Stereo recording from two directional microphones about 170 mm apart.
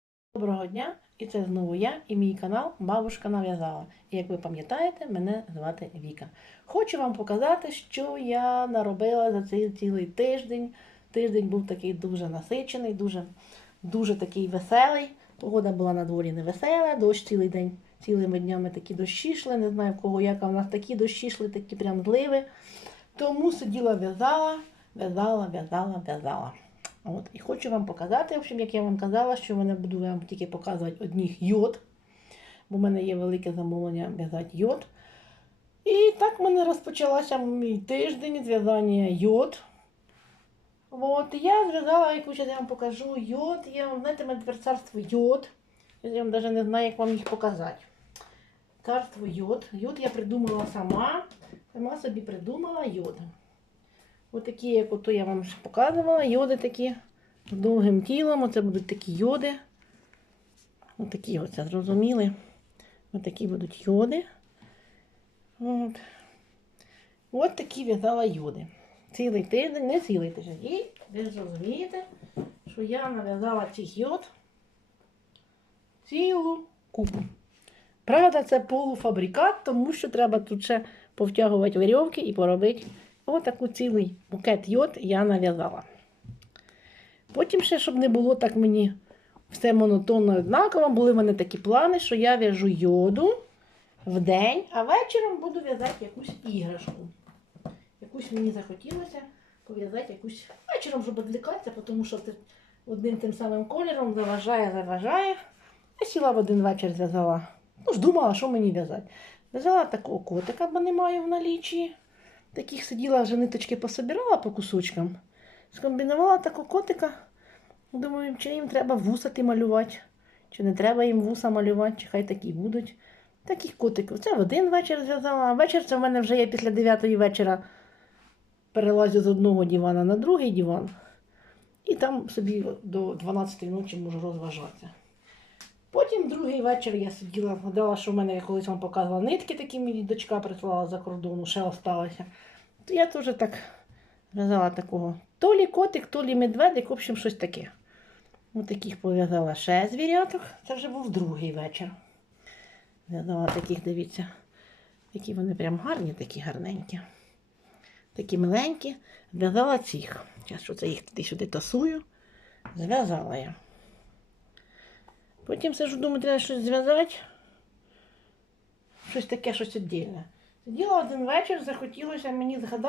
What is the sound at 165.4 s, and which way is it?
Speech, 10° left (ahead or behind).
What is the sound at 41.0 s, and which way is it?
Speech, 10° left (ahead or behind).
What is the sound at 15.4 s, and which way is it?
Speech, 30° left (ahead or behind).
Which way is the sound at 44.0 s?
40° left (ahead or behind).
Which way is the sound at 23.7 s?
10° left (ahead or behind).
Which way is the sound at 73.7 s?
35° left (ahead or behind).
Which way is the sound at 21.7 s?
35° left (ahead or behind).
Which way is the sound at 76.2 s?
15° left (ahead or behind).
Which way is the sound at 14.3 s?
15° left (ahead or behind).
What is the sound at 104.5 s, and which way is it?
Speech, 25° left (ahead or behind).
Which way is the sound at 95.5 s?
30° left (ahead or behind).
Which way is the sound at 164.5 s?
10° left (ahead or behind).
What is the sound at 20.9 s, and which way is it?
Speech, 15° left (ahead or behind).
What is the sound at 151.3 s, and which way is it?
Speech, 15° left (ahead or behind).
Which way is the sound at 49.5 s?
35° left (ahead or behind).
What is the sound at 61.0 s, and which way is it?
Speech, 10° left (ahead or behind).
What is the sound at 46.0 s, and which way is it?
Speech, 15° left (ahead or behind).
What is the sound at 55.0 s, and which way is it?
Speech, 10° left (ahead or behind).